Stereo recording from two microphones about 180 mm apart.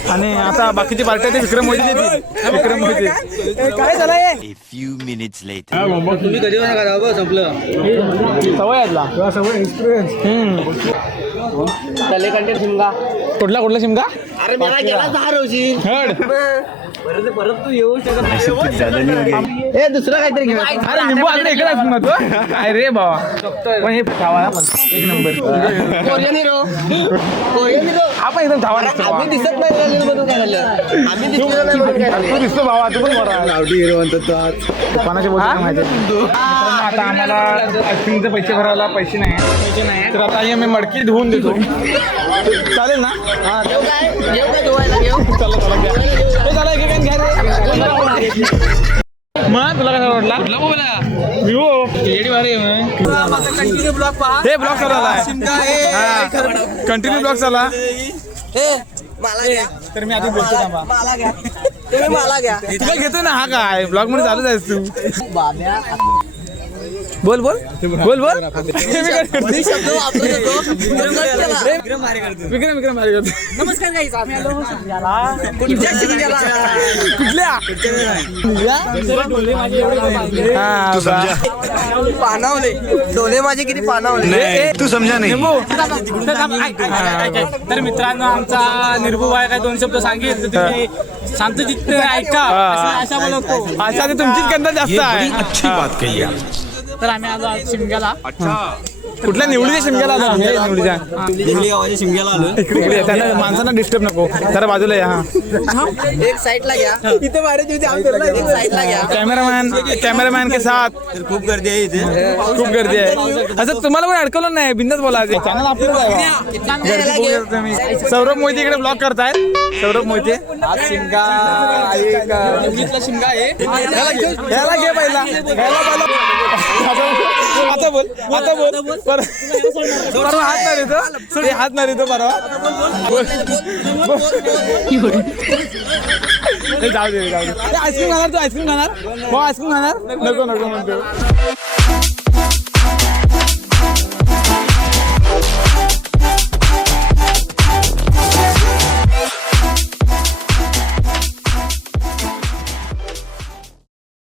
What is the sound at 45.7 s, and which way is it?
Hubbub, 25° right (ahead or behind).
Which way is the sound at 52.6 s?
45° left (ahead or behind).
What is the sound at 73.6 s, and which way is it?
Speech, 35° right (ahead or behind).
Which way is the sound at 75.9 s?
80° right.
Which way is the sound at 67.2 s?
Centre (ahead or behind).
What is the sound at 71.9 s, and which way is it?
Speech, 85° right.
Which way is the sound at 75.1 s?
10° right (ahead or behind).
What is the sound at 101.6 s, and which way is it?
Speech, 25° right (ahead or behind).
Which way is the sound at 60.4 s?
35° left (ahead or behind).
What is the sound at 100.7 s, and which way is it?
A man's voice, 10° right (ahead or behind).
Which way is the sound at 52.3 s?
25° left (ahead or behind).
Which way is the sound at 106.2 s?
60° left (ahead or behind).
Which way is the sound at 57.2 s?
5° left (ahead or behind).